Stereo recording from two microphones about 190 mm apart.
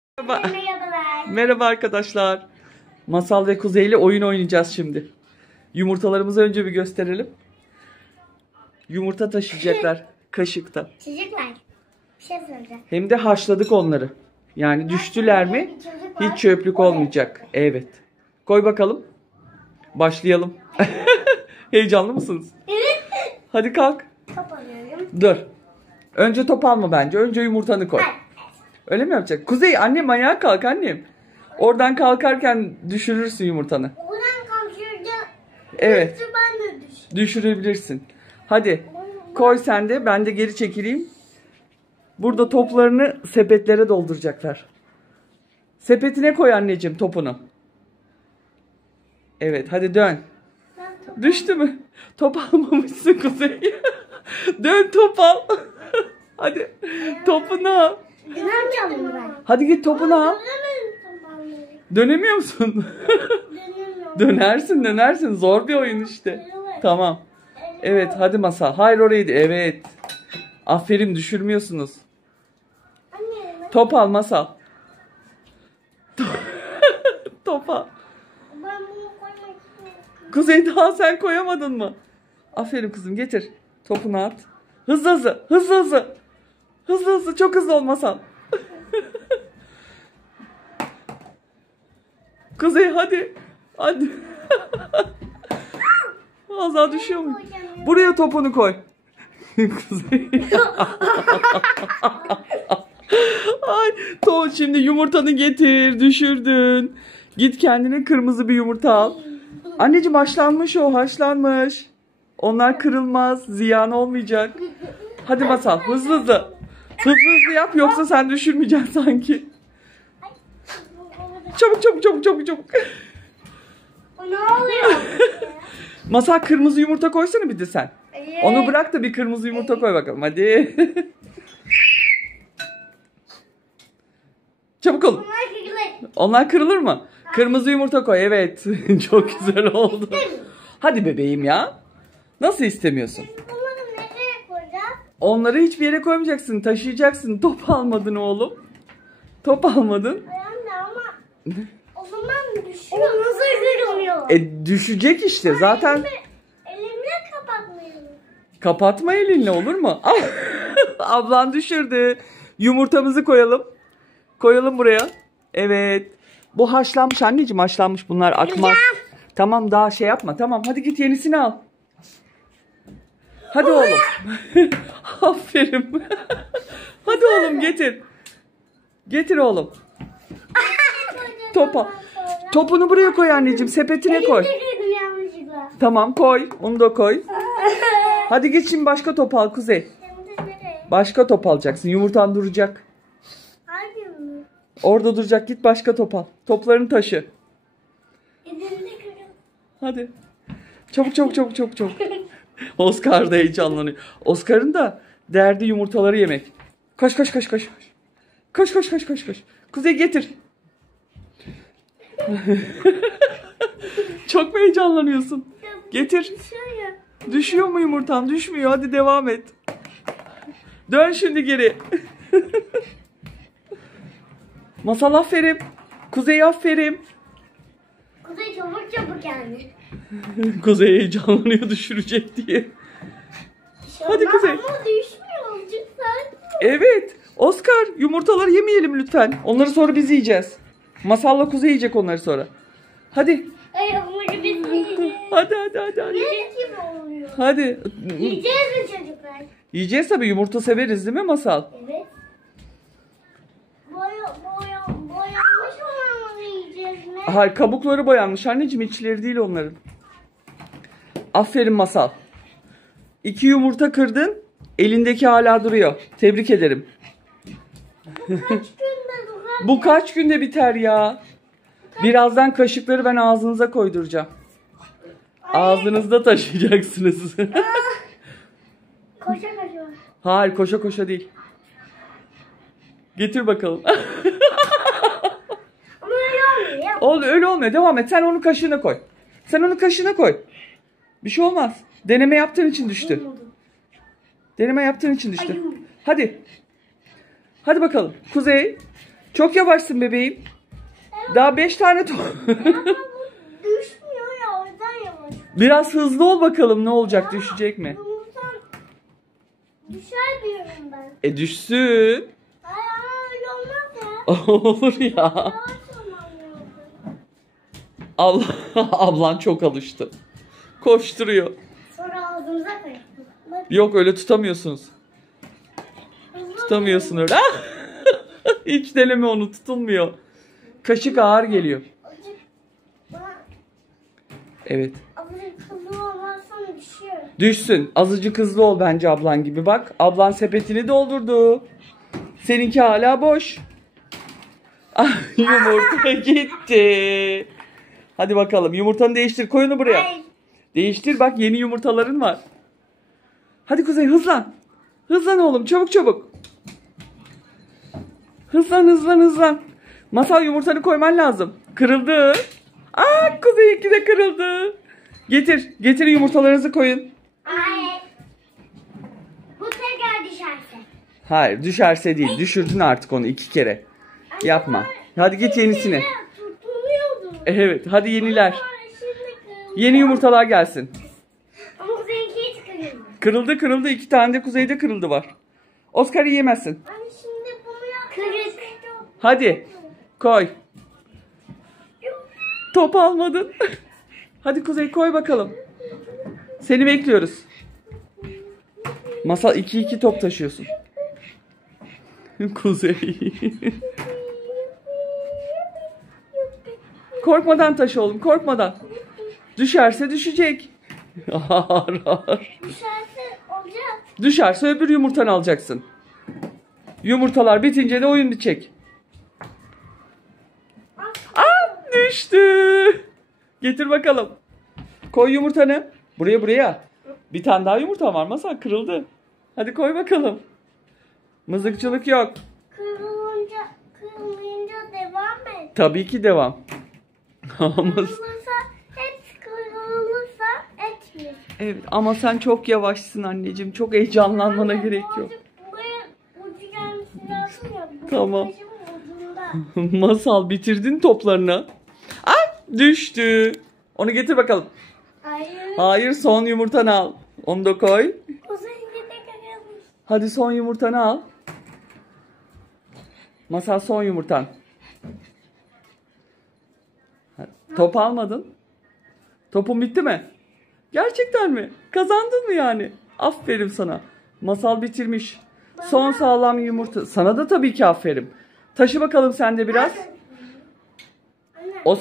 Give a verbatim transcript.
Merhaba. Merhabalar. Merhaba arkadaşlar. Masal ve Kuzey ile oyun oynayacağız şimdi. Yumurtalarımızı önce bir gösterelim. Yumurta taşıyacaklar kaşıkta. Çocuklar bir şey soracağım. Hem de haşladık onları. Yani düştüler mi hiç çöplük olmayacak. Evet. Koy bakalım. Başlayalım. Heyecanlı mısınız? Evet. Hadi kalk. Top alıyorum. Dur. Önce top alma bence. Önce yumurtanı koy. Hayır. Öyle mi yapacak? Kuzey, annem ayağa kalk annem. Oradan kalkarken düşürürsün yumurtanı. Oradan kalkınca evet. Ben de düşürürüm. Düşürebilirsin. Hadi koy sen de, ben de geri çekileyim. Burada toplarını sepetlere dolduracaklar. Sepetine koy anneciğim topunu. Evet, hadi dön. Düştü mü? Top almamışsın Kuzey. Dön top al. Hadi topunu al. Hadi git topunu al. Dönemiyor musun? Dönersin dönersin. Zor bir oyun işte. Tamam. Evet hadi Masal. Hayır oraydı. Evet. Aferin, düşürmüyorsunuz. Top al Masal. Top al. Kuzey, daha sen koyamadın mı? Aferin kızım, getir. Topunu at. Hızlı hızlı. Hızlı hızlı. Hızlı hızlı. Çok hızlı ol Masal. Kuzey hadi. Hadi. Az daha düşüyor mu? Buraya topunu koy. Kuzey. Ay, to şimdi yumurtanı getir. Düşürdün. Git kendine kırmızı bir yumurta al. Anneciğim haşlanmış o, haşlanmış. Onlar kırılmaz, ziyan olmayacak. Hadi Masal, hızlı hızlı. Hızlı hızlı yap, yoksa sen düşürmeyeceksin sanki. Çabuk çabuk çabuk çabuk çabuk. Ne oluyor? Masal, kırmızı yumurta koysana bir de sen. Onu bırak da bir kırmızı yumurta koy bakalım, hadi. Çabuk olun. Onlar kırılır mı? Kırmızı yumurta koy, evet. Çok güzel oldu. Hadi bebeğim ya. Nasıl istemiyorsun? Onları nereye koyacağız? Onları hiçbir yere koymayacaksın. Taşıyacaksın. Top almadın oğlum. Top almadın. Anne ama o zaman düşüyor. O nasıl kırılmıyor? E düşecek işte zaten. Elimi, elimle kapatmayalım. Kapatma elinle, olur mu? Ablan düşürdü. Yumurtamızı koyalım. Koyalım buraya. Evet. Bu haşlanmış anneciğim, haşlanmış, bunlar akmaz. Tamam, daha şey yapma. Tamam, hadi git yenisini al. Hadi oğlum. Aferin. Hadi oğlum getir. Getir oğlum. Topa. Topunu buraya koy anneciğim, sepetine koy. Tamam, koy. Onu da koy. Hadi git şimdi başka top al Kuzey. Başka top alacaksın. Yumurtan duracak. Orada duracak, git başka top al. Toplarını taşı. Hadi. Çabuk çabuk çabuk çabuk çabuk. Oscar da heyecanlanıyor. Oscar'ın da derdi yumurtaları yemek. Koş koş koş koş. Koş koş koş koş koş. Kuzey getir. Çok mu heyecanlanıyorsun? Getir. Düşüyor mu yumurtan? Düşmüyor. Hadi devam et. Dön şimdi geri. Masal aferin. Kuzey aferin. Kuzey çabuk çabuk yani. Kuzey heyecanlanıyor düşürecek diye. Hadi Kuzey. Ama düşmüyor. Evet. Oscar, yumurtaları yemeyelim lütfen. Onları sonra biz yiyeceğiz. Masal'la Kuzey yiyecek onları sonra. Hadi. Ay, onları biz yiyeceğiz. Hadi hadi hadi. hadi. Ne gibi oluyor? Hadi. Yiyeceğiz mi çocuklar? Yiyeceğiz tabii, yumurta severiz değil mi Masal? Evet. Boya, boya, boyanmış olanları yiyeceğiz mi? Hayır, kabukları boyanmış anneciğim, içleri değil onların. Aferin Masal. İki yumurta kırdın, elindeki hala duruyor. Tebrik ederim. Bu kaç günde durar? Bu kaç günde biter ya? Birazdan kaşıkları ben ağzınıza koyduracağım. Ağzınızda taşıyacaksınız. Koşa koşa. Hayır, koşa koşa değil. Getir bakalım. Ama öyle olmuyor. Ol, öyle olmuyor. Devam et. Sen onu kaşığına koy. Sen onu kaşığına koy. Bir şey olmaz. Deneme yaptığın için düştü. Deneme yaptığın için düştü. Hadi. Hadi bakalım. Kuzey. Çok yavaşsın bebeğim. Daha beş tane to düşmüyor ya, oradan yavaş. Biraz hızlı ol bakalım, ne olacak, ya, düşecek mi? Düşer diyorum ben. E düşsün. Hayır ama öyle olmaz ya. Olur ya. Allah, ablan çok alıştı. Koşturuyor. Sonra ağzımıza koy. Yok, öyle tutamıyorsunuz. Tutamıyorsun öyle. Hiç deneme onu, tutulmuyor. Kaşık ağır geliyor. Evet. Azıcık hızlı olmazsan düşüyor. Düşsün. Azıcık hızlı ol bence ablan gibi. Bak, ablan sepetini doldurdu. Seninki hala boş. Yumurta gitti. Hadi bakalım, yumurtanı değiştir. Koy onu buraya. Hayır. Değiştir, bak yeni yumurtaların var. Hadi Kuzey, hızlan. Hızlan oğlum, çabuk çabuk. Hızlan hızlan hızlan. Masal, yumurtanı koyman lazım. Kırıldı. Aa, Kuzey'inki de kırıldı. Getir. Getir, yumurtalarınızı koyun. Hayır. Bu tekrar düşerse. Hayır, düşerse değil. Düşürdün artık onu iki kere. Yapma. Hadi git yenisini. Evet, hadi yeniler. Yeni yumurtalar gelsin. Ama Kuzey'inki hiç kırıldı. Kırıldı kırıldı. İki tane de Kuzey'de kırıldı var. Oscar'ı yiyemezsin. Anne, şimdi bunu kırık. Hadi. Koy. Top almadın. Hadi Kuzey, koy bakalım. Seni bekliyoruz. Masal, iki iki top taşıyorsun. Kuzey. Korkmadan taşı oğlum, korkmadan. Düşerse düşecek. Ağır ağır. Düşerse olacak. Düşerse öbür yumurtanı alacaksın. Yumurtalar bitince de oyun bitecek. Aa, düştü. Getir bakalım. Koy yumurtanı. Buraya buraya. Bir tane daha yumurta var Masal, kırıldı. Hadi koy bakalım. Mızıkçılık yok. Kırılınca, kırılınca devam et. Tabii ki devam. Ama et kırılırsa etmiyor. Evet, ama sen çok yavaşsın anneciğim. Çok heyecanlanmana anne, gerek yok. Buraya ucu gelmesi lazım ya. Tamam. Masal, bitirdin toplarını. Aa, düştü. Onu getir bakalım. Hayır. Hayır, son yumurtanı al. Onu da koy. Hadi son yumurtanı al. Masal, son yumurtan. Top almadın. Topun bitti mi? Gerçekten mi? Kazandın mı yani? Aferin sana. Masal bitirmiş. Bana... Son sağlam yumurta. Sana da tabii ki aferin. Taşı bakalım sen de biraz.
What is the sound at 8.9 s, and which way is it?
A man's voice, 5° left (ahead or behind).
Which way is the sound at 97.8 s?
10° left (ahead or behind).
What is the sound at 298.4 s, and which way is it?
A man's voice, 10° left (ahead or behind).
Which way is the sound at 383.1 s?
10° left (ahead or behind).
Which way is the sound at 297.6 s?
10° left (ahead or behind).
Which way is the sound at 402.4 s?
5° left (ahead or behind).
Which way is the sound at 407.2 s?
5° left (ahead or behind).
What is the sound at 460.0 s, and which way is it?
A woman's voice, 15° left (ahead or behind).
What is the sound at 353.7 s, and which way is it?
A woman's voice, 15° left (ahead or behind).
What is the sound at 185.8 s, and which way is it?
Speech, 10° left (ahead or behind).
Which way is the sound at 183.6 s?
10° left (ahead or behind).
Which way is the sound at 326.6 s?
Centre (ahead or behind).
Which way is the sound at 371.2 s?
10° left (ahead or behind).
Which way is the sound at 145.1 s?
10° left (ahead or behind).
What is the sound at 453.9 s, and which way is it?
Speech, 15° left (ahead or behind).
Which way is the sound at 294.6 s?
15° left (ahead or behind).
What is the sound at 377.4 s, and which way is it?
Speech, 10° left (ahead or behind).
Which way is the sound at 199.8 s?
5° left (ahead or behind).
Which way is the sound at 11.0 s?
50° right (ahead or behind).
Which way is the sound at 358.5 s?
10° left (ahead or behind).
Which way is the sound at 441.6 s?
5° left (ahead or behind).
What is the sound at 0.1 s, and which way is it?
A man's voice, centre (ahead or behind).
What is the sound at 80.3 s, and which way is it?
A woman's voice, 5° left (ahead or behind).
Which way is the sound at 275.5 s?
5° left (ahead or behind).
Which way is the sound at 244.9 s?
10° left (ahead or behind).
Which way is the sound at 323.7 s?
Centre (ahead or behind).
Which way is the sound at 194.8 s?
15° left (ahead or behind).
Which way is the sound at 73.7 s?
5° left (ahead or behind).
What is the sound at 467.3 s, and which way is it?
Speech, 10° left (ahead or behind).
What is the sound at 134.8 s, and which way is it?
A man's voice, 5° left (ahead or behind).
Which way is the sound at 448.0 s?
10° left (ahead or behind).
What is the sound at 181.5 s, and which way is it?
A woman's voice, 10° left (ahead or behind).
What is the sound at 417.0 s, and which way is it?
A man's voice, 10° left (ahead or behind).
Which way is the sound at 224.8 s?
10° left (ahead or behind).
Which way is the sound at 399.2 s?
5° left (ahead or behind).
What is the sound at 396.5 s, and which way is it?
Speech, centre (ahead or behind).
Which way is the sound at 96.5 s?
Centre (ahead or behind).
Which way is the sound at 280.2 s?
10° left (ahead or behind).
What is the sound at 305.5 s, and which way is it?
A man's voice, 10° left (ahead or behind).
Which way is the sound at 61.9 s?
10° left (ahead or behind).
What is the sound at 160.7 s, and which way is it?
Speech, 10° left (ahead or behind).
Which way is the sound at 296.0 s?
10° left (ahead or behind).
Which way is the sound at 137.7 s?
10° left (ahead or behind).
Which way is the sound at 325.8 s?
25° left (ahead or behind).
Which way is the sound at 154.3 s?
15° left (ahead or behind).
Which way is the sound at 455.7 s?
20° left (ahead or behind).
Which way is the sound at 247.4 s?
10° left (ahead or behind).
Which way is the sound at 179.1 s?
5° left (ahead or behind).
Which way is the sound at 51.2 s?
5° left (ahead or behind).